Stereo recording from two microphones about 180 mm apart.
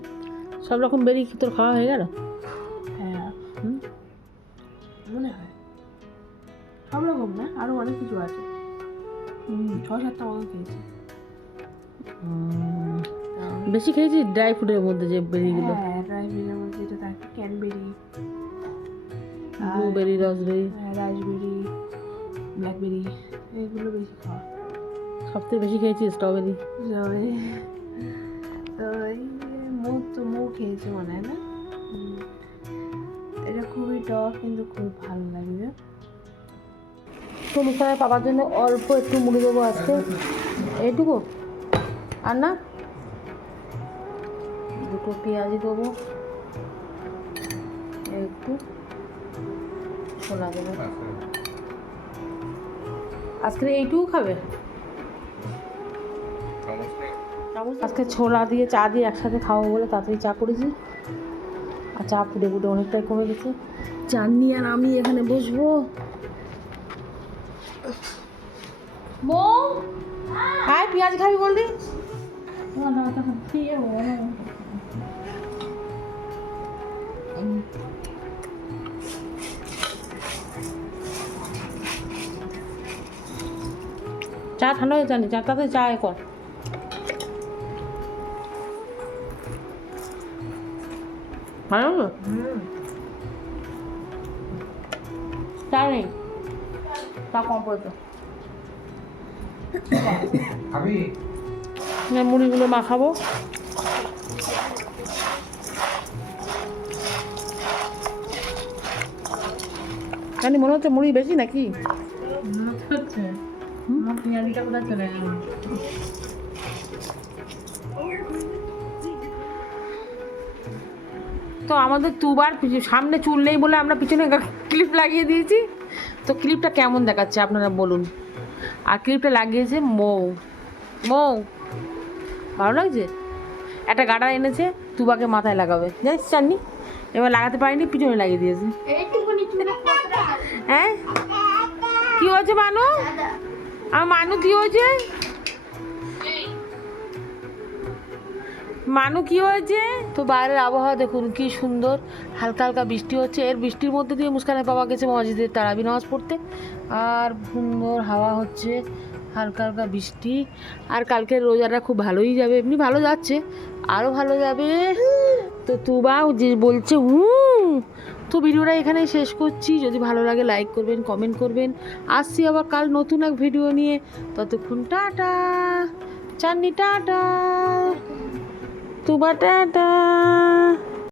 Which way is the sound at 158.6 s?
10° left (ahead or behind).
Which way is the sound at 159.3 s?
5° left (ahead or behind).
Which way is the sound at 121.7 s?
10° left (ahead or behind).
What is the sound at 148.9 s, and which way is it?
A woman's voice, centre (ahead or behind).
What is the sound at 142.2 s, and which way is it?
A woman's voice, 10° left (ahead or behind).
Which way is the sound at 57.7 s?
Centre (ahead or behind).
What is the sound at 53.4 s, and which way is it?
A woman's voice, 5° left (ahead or behind).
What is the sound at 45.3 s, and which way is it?
Speech, 10° left (ahead or behind).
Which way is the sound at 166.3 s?
5° left (ahead or behind).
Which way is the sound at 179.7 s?
15° left (ahead or behind).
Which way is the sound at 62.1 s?
20° right (ahead or behind).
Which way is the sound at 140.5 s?
15° left (ahead or behind).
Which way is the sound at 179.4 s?
10° left (ahead or behind).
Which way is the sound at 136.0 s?
20° left (ahead or behind).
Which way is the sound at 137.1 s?
5° left (ahead or behind).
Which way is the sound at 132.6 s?
5° left (ahead or behind).